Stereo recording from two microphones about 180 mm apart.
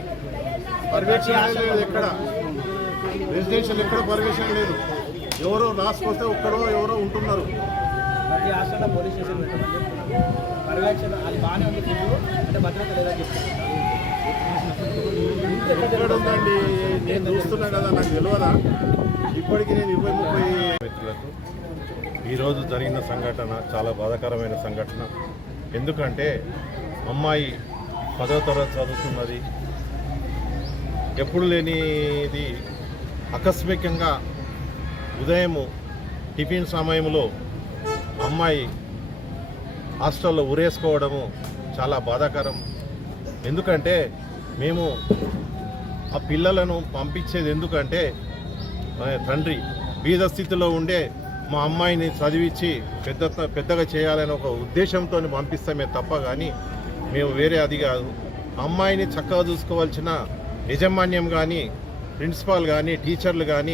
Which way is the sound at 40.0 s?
5° right (ahead or behind).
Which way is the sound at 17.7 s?
15° right (ahead or behind).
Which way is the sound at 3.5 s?
15° right (ahead or behind).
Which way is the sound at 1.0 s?
15° right (ahead or behind).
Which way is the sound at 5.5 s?
15° right (ahead or behind).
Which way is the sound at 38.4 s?
5° right (ahead or behind).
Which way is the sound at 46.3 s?
5° right (ahead or behind).